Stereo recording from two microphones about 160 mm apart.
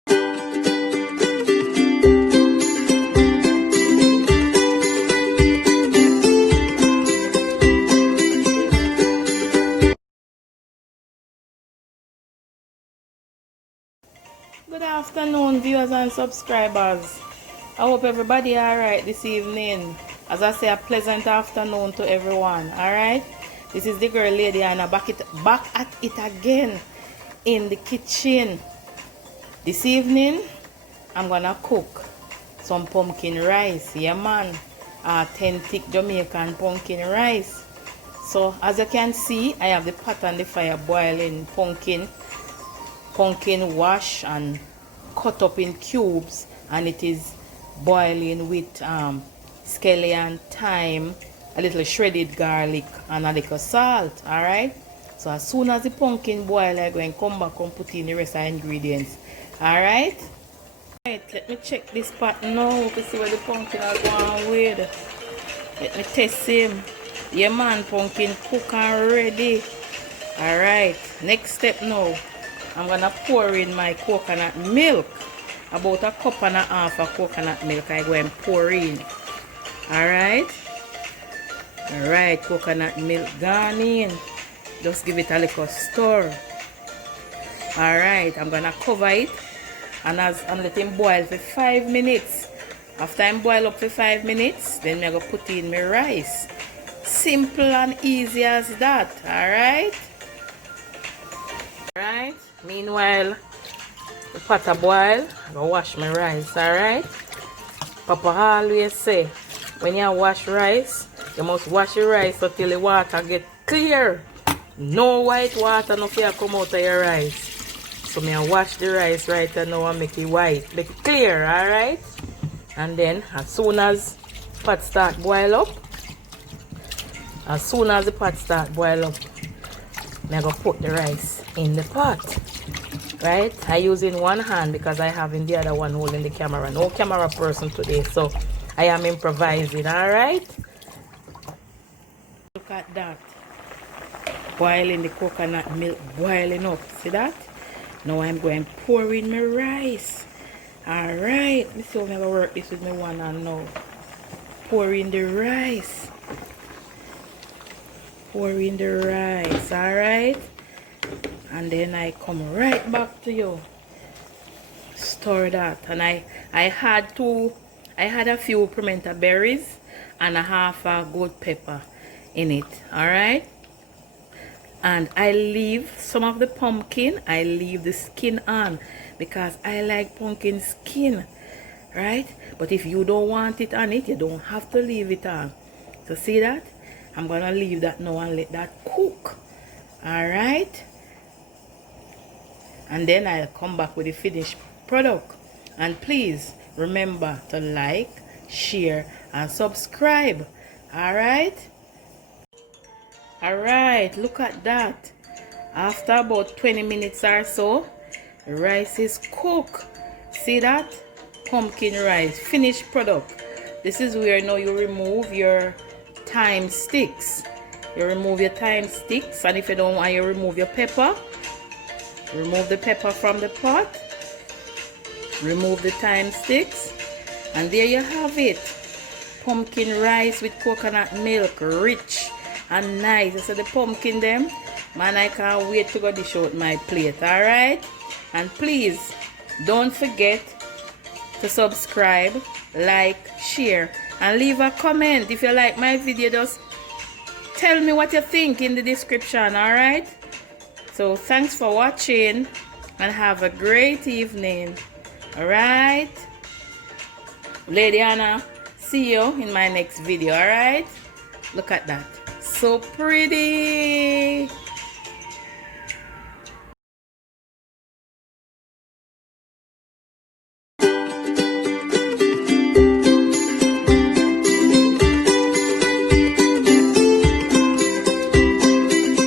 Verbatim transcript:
Good afternoon, viewers and subscribers. I hope everybody alright this evening. As I say, a pleasant afternoon to everyone. Alright, this is the girl Lady Anna back, it, back at it again in the kitchen. This evening I'm gonna cook some pumpkin rice. Yeah man, authentic Jamaican pumpkin rice. So as you can see, I have the pot on the fire boiling. Pumpkin pumpkin wash and cut up in cubes, and it is boiling with um, scallion, thyme, a little shredded garlic, and a little salt. Alright, so as soon as the pumpkin boil, I'm going to come back and put in the rest of the ingredients. Alright, right, let me check this pot now to see where the pumpkin are going with. Let me test him. Yeah man, pumpkin cook and ready. Alright, next step now, I'm gonna pour in my coconut milk. About a cup and a half of coconut milk I go and pour in. Alright. Alright, coconut milk gone in. Just give it a little stir. Alright, I'm gonna cover it and as and let him boil for five minutes. After I boil up for five minutes, then I'm gonna put in my rice. Simple and easy as that. Alright. Alright. Meanwhile, the pot a boil, I'm gonna wash my rice, alright? Papa always say, when you wash rice, you must wash your rice until the water get clear. No white water no fear come out of your rice. So me I wash the rice right now and make it white, make it clear, alright? And then as soon as the pot start boil up, as soon as the pot start boil up, I'm gonna put the rice in the pot. Right, I use in one hand because I have in the other one holding the camera. No camera person today, so I am improvising. All right, look at that, boiling the coconut milk, boiling up. See that? Now I'm going to pour in my rice. All right, let me see how I'm gonna work this with my one hand now. Pour in the rice. Pour in the rice. All right. And then I come right back to you. Stir that. And I I had two I had a few pimento berries and a half a gold pepper in it. Alright? And I leave some of the pumpkin, I leave the skin on because I like pumpkin skin. Right? But if you don't want it on it, you don't have to leave it on. So see that? I'm gonna leave that now and let that cook. Alright? And then I'll come back with the finished product. And please remember to like, share, and subscribe. Alright? Alright, look at that. After about twenty minutes or so, the rice is cooked. See that? Pumpkin rice, finished product. This is where now you remove your thyme sticks. You remove your thyme sticks, and if you don't want, you remove your pepper. Remove the pepper from the pot. Remove the thyme sticks. And there you have it. Pumpkin rice with coconut milk. Rich and nice. So the pumpkin them, man, I can't wait to go dish out my plate. Alright? And please, don't forget to subscribe, like, share, and leave a comment. If you like my video, just tell me what you think in the description. Alright? So thanks for watching and have a great evening. Alright, Lady Anna, see you in my next video. Alright, look at that, so pretty.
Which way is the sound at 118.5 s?
15° right (ahead or behind).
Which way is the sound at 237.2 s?
55° right (ahead or behind).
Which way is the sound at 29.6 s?
50° right (ahead or behind).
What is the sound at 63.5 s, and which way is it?
A woman's voice, 60° right (ahead or behind).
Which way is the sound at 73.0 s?
55° right (ahead or behind).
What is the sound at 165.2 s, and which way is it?
Speech, 50° right (ahead or behind).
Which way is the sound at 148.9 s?
45° right (ahead or behind).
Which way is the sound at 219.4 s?
60° right (ahead or behind).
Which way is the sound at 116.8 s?
20° right (ahead or behind).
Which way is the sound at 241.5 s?
60° right (ahead or behind).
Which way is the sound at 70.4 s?
55° right (ahead or behind).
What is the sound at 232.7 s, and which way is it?
Speech, 55° right (ahead or behind).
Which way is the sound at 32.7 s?
50° right (ahead or behind).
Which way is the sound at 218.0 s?
55° right (ahead or behind).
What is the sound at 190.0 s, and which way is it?
Speech, 55° right (ahead or behind).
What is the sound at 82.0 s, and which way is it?
Speech, 65° right (ahead or behind).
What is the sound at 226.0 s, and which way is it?
Speech, 55° right (ahead or behind).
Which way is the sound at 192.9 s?
55° right (ahead or behind).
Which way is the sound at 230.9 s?
60° right (ahead or behind).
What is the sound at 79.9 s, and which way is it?
Speech, 65° right (ahead or behind).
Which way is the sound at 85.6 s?
65° right (ahead or behind).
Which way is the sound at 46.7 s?
50° right (ahead or behind).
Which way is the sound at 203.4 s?
60° right (ahead or behind).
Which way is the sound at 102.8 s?
15° right (ahead or behind).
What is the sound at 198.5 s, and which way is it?
Speech, 50° right (ahead or behind).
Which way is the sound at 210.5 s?
60° right (ahead or behind).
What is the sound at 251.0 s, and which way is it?
Speech, 60° right (ahead or behind).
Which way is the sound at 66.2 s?
50° right (ahead or behind).